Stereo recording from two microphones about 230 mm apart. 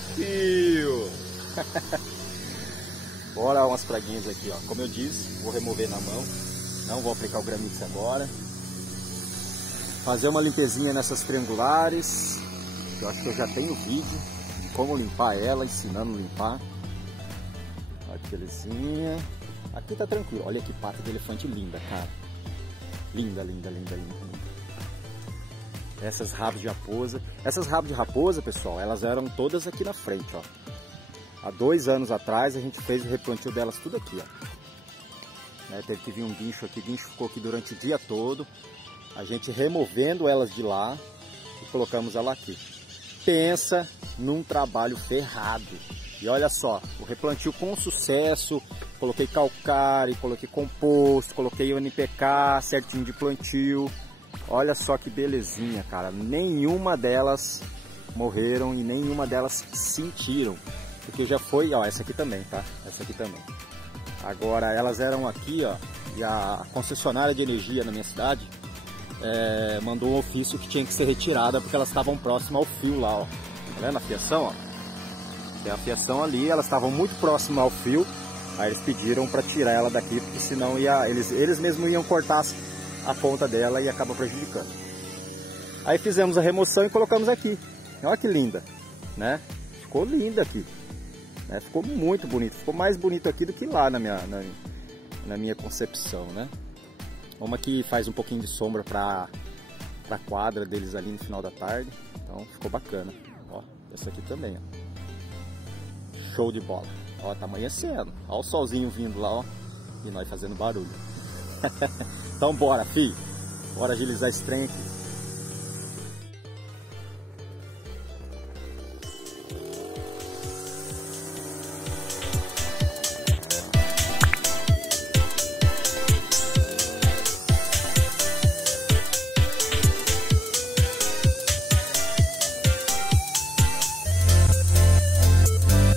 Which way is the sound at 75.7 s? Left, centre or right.
Centre.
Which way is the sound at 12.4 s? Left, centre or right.
Right.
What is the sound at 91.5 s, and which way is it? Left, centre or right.
Speech, centre.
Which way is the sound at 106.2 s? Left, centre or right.
Centre.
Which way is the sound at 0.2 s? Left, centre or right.
Centre.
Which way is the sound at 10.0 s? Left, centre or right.
Right.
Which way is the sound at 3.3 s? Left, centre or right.
Centre.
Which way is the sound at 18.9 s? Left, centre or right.
Centre.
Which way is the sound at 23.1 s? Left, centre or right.
Centre.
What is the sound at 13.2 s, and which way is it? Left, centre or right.
Speech, right.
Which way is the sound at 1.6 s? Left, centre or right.
Centre.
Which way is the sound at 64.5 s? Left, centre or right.
Centre.